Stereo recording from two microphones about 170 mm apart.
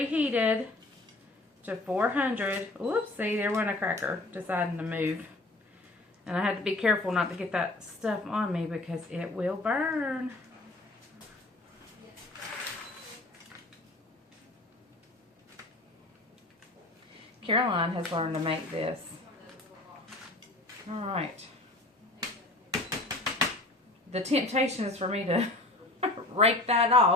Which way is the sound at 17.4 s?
30° right (ahead or behind).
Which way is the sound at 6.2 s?
5° right (ahead or behind).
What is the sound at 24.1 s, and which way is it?
Speech, 40° right (ahead or behind).